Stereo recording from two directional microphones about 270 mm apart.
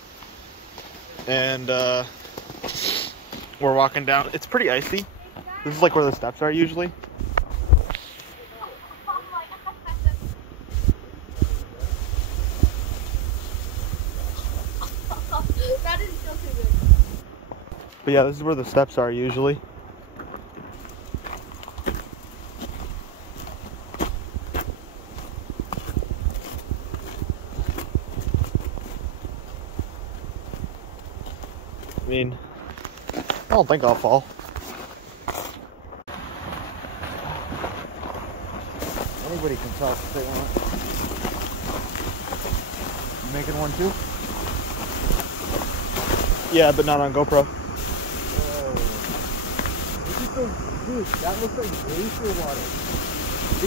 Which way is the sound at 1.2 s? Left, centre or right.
Centre.